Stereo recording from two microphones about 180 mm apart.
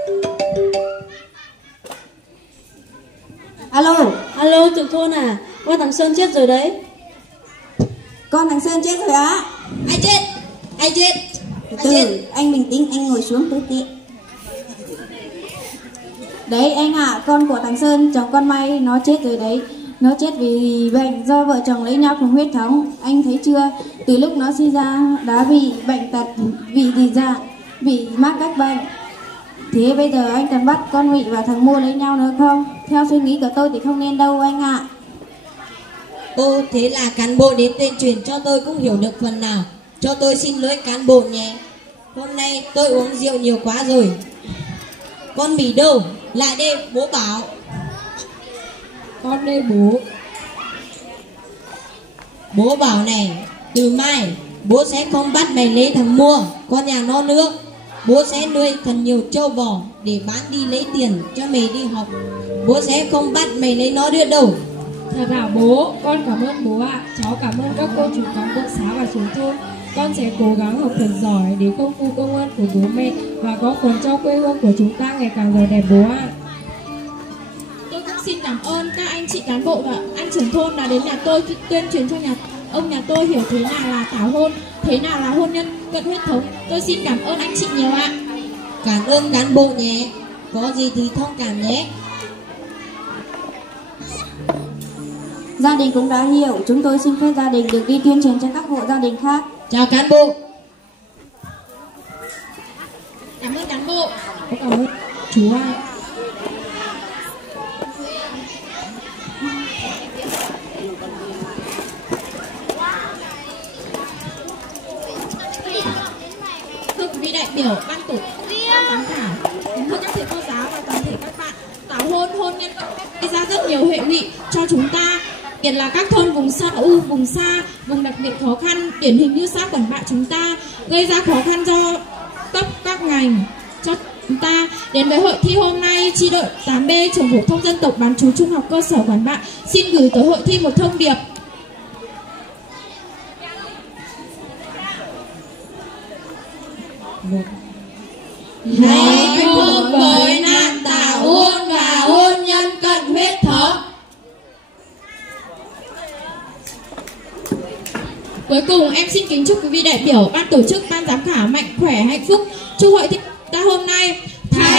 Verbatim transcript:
Alo. Alo, trưởng thôn à? Con thằng Sơn chết rồi đấy. Con thằng Sơn chết rồi á? Ai chết? Ai chết? Từ từ, chết. Anh bình tĩnh, anh ngồi xuống tôi kệ. Đấy anh ạ, à, con của thằng Sơn, chồng con May nó chết rồi đấy. Nó chết vì bệnh do vợ chồng lấy nhau cùng huyết thống. Anh thấy chưa? Từ lúc nó sinh ra đã bị bệnh tật, bị dị dạng, bị mắc các bệnh. Thế bây giờ anh cần bắt con Mị và thằng Mua lấy nhau nữa không? Theo suy nghĩ của tôi thì không nên đâu anh ạ. À. Ô, thế là cán bộ đến tuyên truyền cho tôi cũng hiểu được phần nào. Cho tôi xin lỗi cán bộ nhé. Hôm nay tôi uống rượu nhiều quá rồi. Con Mị đâu? Lại đây bố bảo. Con đây bố. Bố bảo này, từ mai bố sẽ không bắt mày lấy thằng Mua, con nhà nó nữa. Bố sẽ nuôi thật nhiều trâu bò để bán đi lấy tiền cho mày đi học. Bố sẽ không bắt mày lấy nó nữa đâu. Thật hả bố? Con cảm ơn bố ạ. À. Cháu cảm ơn các cô chủ cán bộ xã và trưởng thôn. Con sẽ cố gắng học thật giỏi để công phu công ơn của bố mẹ và góp phần cho quê hương của chúng ta ngày càng giàu đẹp bố ạ. À. Tôi cũng xin cảm ơn các anh chị cán bộ và anh trưởng thôn đã đến nhà tôi tuyên truyền cho nhà ông nhà tôi hiểu thế nào là tảo hôn, thế nào là hôn nhân cận huyết thống. Tôi xin cảm ơn anh chị nhiều ạ. Cảm ơn cán bộ nhé. Có gì thì thông cảm nhé. Gia đình cũng đã hiểu. Chúng tôi xin phép gia đình được đi tuyên truyền cho các hộ gia đình khác. Chào cán bộ. Cảm ơn cán bộ. Cảm ơn chú ạ. Thưa quý vị đại biểu ban tổ ban giám khảo, thưa các thầy cô giáo và toàn thể các bạn, tảo hôn hôn nhân gây ra rất nhiều hệ lụy cho chúng ta. Hiện là các thôn vùng sâu, vùng xa, vùng đặc biệt khó khăn, điển hình như xã Quảng Bạ chúng ta, gây ra khó khăn do cấp các ngành cho chúng ta. Đến với hội thi hôm nay, chi đội tám B trường phổ thông dân tộc bán trú trung học cơ sở Quảng Bạ xin gửi tới hội thi một thông điệp. Hãy chung với nạn tảo hôn và hôn nhân cận huyết thống. Cuối cùng em xin kính chúc quý vị đại biểu, ban tổ chức, ban giám khảo mạnh khỏe, hạnh phúc. Chúc hội thi ta hôm nay thành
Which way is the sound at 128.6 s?
35° right (ahead or behind).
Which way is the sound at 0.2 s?
40° right (ahead or behind).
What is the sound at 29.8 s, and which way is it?
A woman's voice, 20° left (ahead or behind).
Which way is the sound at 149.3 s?
35° right (ahead or behind).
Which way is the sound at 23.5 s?
20° left (ahead or behind).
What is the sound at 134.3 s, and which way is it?
Speech, 35° right (ahead or behind).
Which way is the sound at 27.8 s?
20° left (ahead or behind).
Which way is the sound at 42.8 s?
35° right (ahead or behind).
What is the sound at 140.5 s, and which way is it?
Speech, 35° right (ahead or behind).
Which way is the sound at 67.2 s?
55° left (ahead or behind).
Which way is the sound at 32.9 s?
20° left (ahead or behind).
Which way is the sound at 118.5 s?
40° left (ahead or behind).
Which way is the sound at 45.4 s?
35° right (ahead or behind).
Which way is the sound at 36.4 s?
40° right (ahead or behind).